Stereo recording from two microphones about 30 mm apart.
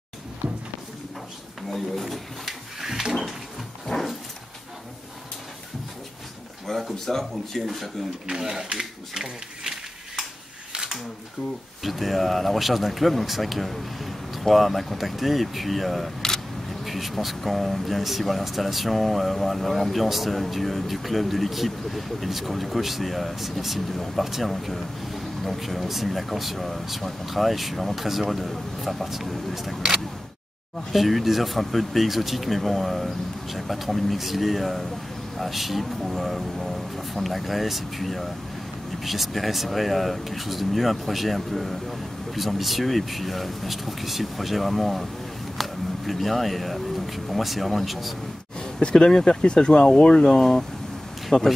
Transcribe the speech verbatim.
ايوه ايوه voilà comme ça on tient chacun voilà. Du coup j'étais à la recherche d'un club, donc c'est vrai que Troyes m'a contacté et puis euh, et puis je pense que quand on vient ici voir l'installation, euh, voir l'ambiance du, du club, de l'équipe et le discours du coach, c'est euh, difficile de repartir, donc euh, donc euh, on s'est mis d'accord sur, sur un contrat et je suis vraiment très heureux de faire partie de, de l'Estac aujourd'hui. J'ai eu des offres un peu de pays exotiques, mais bon, euh, j'avais pas trop envie de m'exiler euh, à Chypre ou, euh, ou au fond de la Grèce. Et puis, euh, et puis j'espérais, c'est vrai, euh, quelque chose de mieux, un projet un peu euh, plus ambitieux. Et puis euh, je trouve que si le projet vraiment euh, me plaît bien, et, euh, et donc pour moi c'est vraiment une chance. Est-ce que Damien Perkis a joué un rôle dans, dans ta vie ?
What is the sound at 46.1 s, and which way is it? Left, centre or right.
Speech, centre.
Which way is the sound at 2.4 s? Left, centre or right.
Centre.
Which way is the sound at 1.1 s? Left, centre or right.
Centre.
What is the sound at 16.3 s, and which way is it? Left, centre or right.
Vehicle, centre.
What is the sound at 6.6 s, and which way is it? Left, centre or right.
Speech, centre.